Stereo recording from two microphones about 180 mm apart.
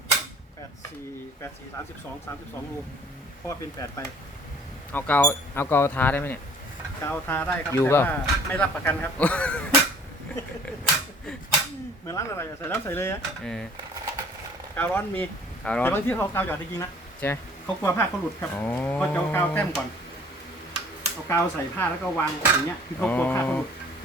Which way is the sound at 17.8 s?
15° left (ahead or behind).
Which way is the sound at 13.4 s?
5° left (ahead or behind).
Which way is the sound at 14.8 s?
10° left (ahead or behind).